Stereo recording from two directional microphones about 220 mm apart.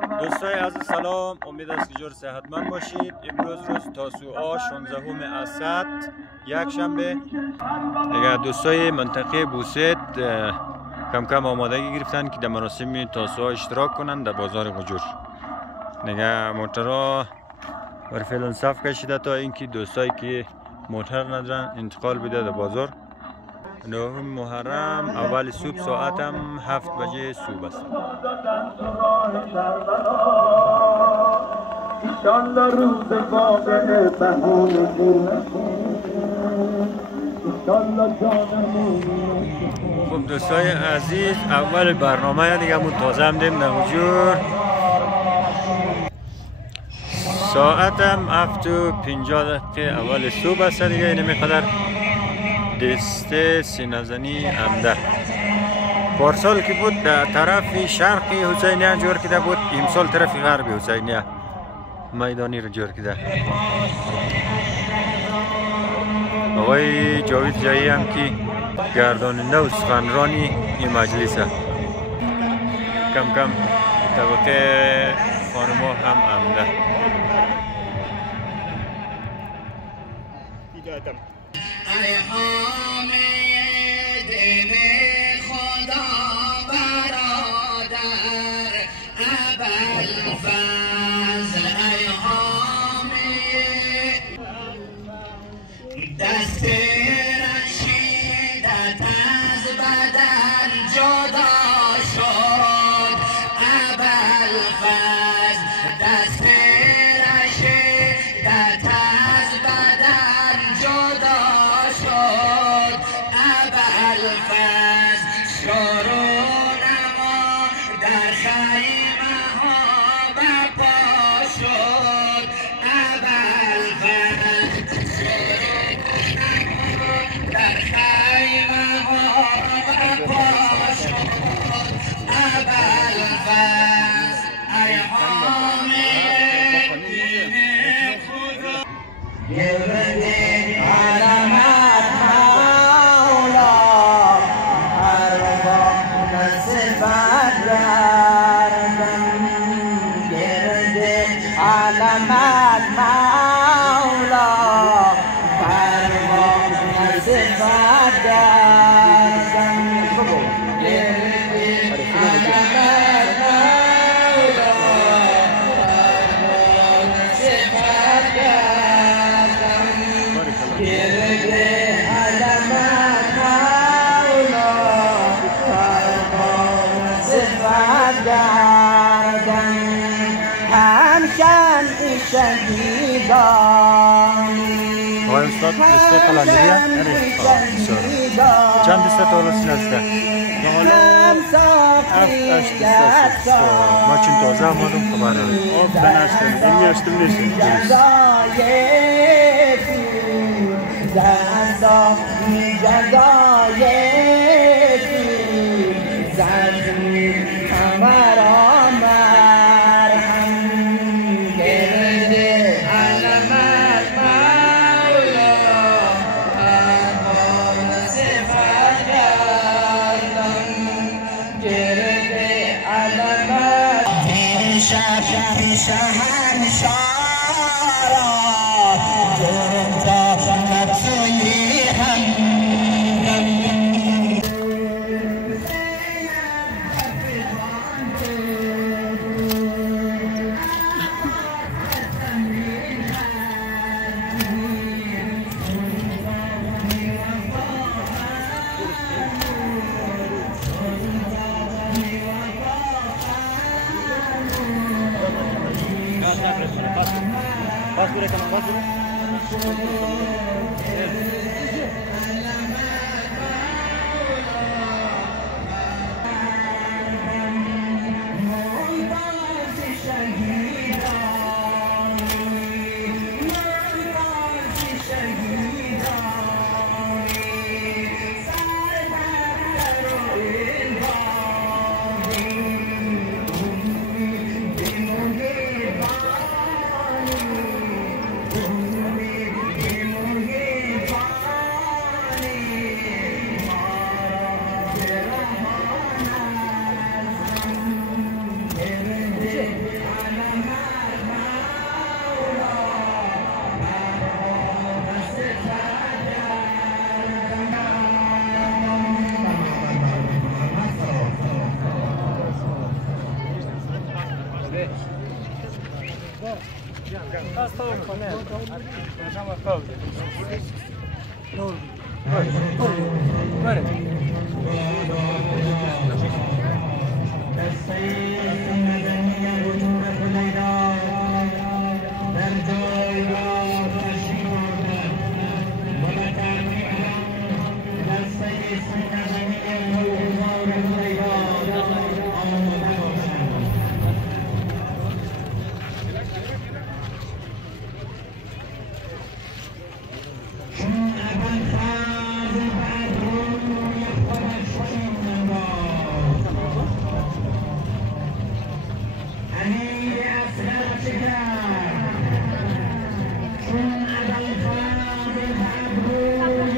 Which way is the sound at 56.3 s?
10° right (ahead or behind).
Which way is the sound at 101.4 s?
25° left (ahead or behind).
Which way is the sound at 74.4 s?
5° right (ahead or behind).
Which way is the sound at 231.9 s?
10° left (ahead or behind).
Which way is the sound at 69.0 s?
10° right (ahead or behind).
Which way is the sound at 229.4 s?
10° left (ahead or behind).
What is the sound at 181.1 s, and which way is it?
Music, 35° right (ahead or behind).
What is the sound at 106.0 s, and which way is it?
Music, 25° left (ahead or behind).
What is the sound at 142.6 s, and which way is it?
Music, 25° left (ahead or behind).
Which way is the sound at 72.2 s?
40° right (ahead or behind).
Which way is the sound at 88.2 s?
20° left (ahead or behind).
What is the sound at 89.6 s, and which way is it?
Music, 20° left (ahead or behind).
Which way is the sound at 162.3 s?
50° right (ahead or behind).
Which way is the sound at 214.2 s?
35° right (ahead or behind).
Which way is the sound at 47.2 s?
5° right (ahead or behind).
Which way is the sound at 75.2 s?
45° right (ahead or behind).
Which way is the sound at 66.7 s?
5° right (ahead or behind).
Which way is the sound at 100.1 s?
25° left (ahead or behind).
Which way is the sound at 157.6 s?
30° right (ahead or behind).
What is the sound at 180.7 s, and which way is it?
Music, 20° right (ahead or behind).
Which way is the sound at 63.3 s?
55° right (ahead or behind).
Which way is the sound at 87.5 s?
25° left (ahead or behind).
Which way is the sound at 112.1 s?
25° left (ahead or behind).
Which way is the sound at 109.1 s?
25° left (ahead or behind).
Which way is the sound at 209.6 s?
50° right (ahead or behind).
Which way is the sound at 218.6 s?
35° right (ahead or behind).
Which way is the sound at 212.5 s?
40° right (ahead or behind).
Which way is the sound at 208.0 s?
35° right (ahead or behind).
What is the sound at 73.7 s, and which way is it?
Vehicle, 45° right (ahead or behind).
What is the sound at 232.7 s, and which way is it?
Vehicle, centre (ahead or behind).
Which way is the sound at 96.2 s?
20° left (ahead or behind).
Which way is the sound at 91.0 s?
20° left (ahead or behind).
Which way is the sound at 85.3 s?
20° left (ahead or behind).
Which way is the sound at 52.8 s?
5° right (ahead or behind).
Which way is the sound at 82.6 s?
20° left (ahead or behind).